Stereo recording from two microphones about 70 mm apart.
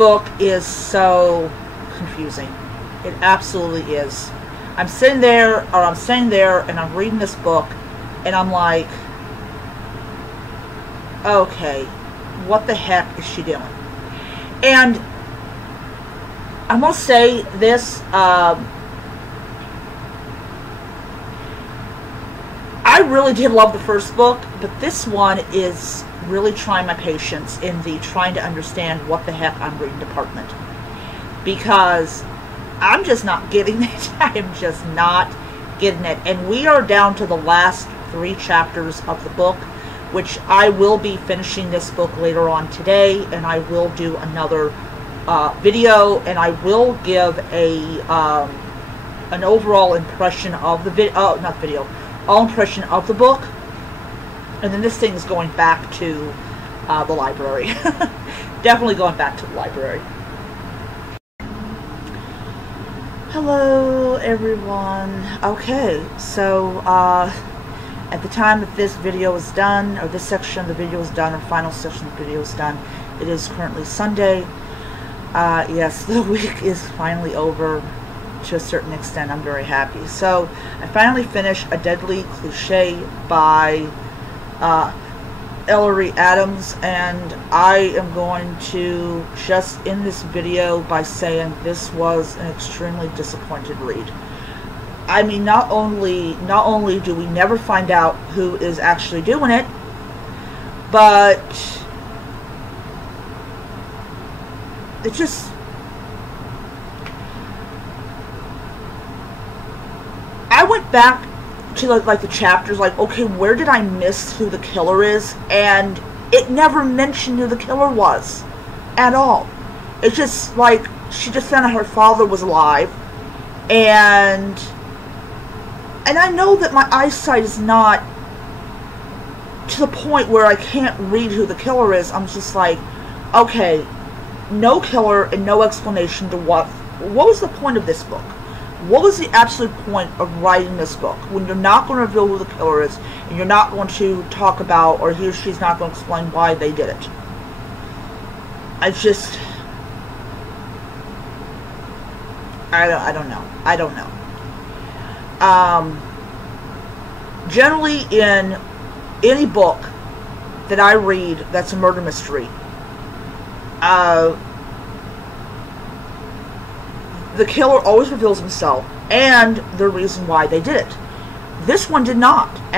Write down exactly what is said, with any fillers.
book is so confusing. It absolutely is. I'm sitting there, or I'm sitting there, and I'm reading this book, and I'm like, okay, what the heck is she doing? And I must say this, um, I really did love the first book, but this one is really trying my patience in the trying to understand what the heck I'm reading department. Because I'm just not getting it. I am just not getting it. And we are down to the last three chapters of the book, which I will be finishing this book later on today, and I will do another uh, video, and I will give a um, an overall impression of the video, oh, not video, all impression of the book. And then this thing is going back to uh, the library. Definitely going back to the library. Hello, everyone. Okay, so uh, at the time that this video is done, or this section of the video is done, or final section of the video is done, it is currently Sunday. Uh, yes, the week is finally over to a certain extent. I'm very happy. So, I finally finished A Deadly Cliché by uh, Ellery Adams, and I am going to just end this video by saying this was an extremely disappointed read. I mean, not only not only do we never find out who is actually doing it, but it just, I went back to like, like the chapters, like, okay, where did I miss who the killer is? And it never mentioned who the killer was at all. It's just like she just found out her father was alive, and and I know that my eyesight is not to the point where I can't read who the killer is. I'm just like, okay, no killer and no explanation to what what was the point of this book? What was the absolute point of writing this book when you're not going to reveal who the killer is, and you're not going to talk about, or he or she's not going to explain why they did it? I just, I don't, I don't know. I don't know. Um, generally, in any book that I read that's a murder mystery, uh, the killer always reveals himself and the reason why they did it. This one did not.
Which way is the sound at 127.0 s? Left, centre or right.
Right.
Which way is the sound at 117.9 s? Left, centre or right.
Right.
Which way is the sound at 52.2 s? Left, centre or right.
Right.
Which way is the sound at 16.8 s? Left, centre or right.
Right.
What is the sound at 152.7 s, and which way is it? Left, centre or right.
Speech, right.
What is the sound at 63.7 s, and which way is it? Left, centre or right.
Speech, right.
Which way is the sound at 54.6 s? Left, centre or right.
Right.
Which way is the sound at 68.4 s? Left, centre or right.
Right.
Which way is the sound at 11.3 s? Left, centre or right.
Right.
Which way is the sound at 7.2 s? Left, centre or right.
Right.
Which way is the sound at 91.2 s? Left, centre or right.
Centre.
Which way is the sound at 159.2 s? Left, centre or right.
Right.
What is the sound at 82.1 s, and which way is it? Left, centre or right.
Speech, right.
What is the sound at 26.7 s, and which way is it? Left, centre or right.
Speech, right.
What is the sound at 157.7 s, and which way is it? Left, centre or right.
Speech, right.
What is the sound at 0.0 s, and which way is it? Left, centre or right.
Speech, right.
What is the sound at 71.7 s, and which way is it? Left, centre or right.
Speech, right.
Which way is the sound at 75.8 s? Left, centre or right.
Right.